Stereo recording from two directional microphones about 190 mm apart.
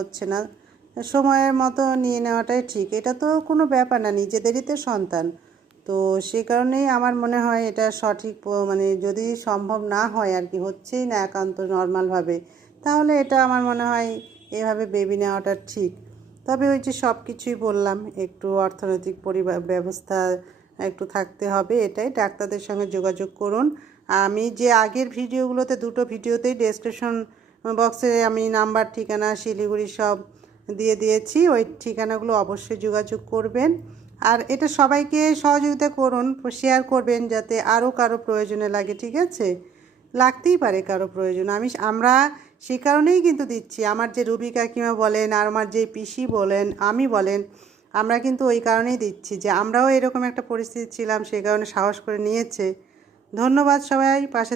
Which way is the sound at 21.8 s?
Centre (ahead or behind).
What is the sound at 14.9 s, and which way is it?
Speech, 45° right (ahead or behind).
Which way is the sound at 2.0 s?
50° right (ahead or behind).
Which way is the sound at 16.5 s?
Centre (ahead or behind).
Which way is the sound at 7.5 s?
50° right (ahead or behind).